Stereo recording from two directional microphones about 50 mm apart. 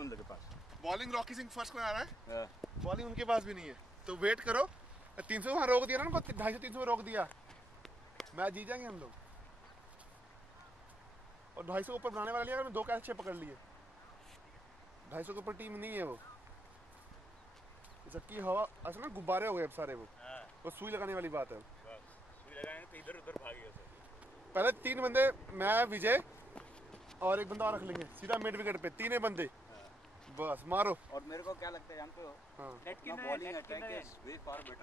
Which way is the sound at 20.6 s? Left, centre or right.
Right.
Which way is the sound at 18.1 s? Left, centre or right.
Right.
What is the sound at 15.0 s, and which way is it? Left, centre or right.
Speech, right.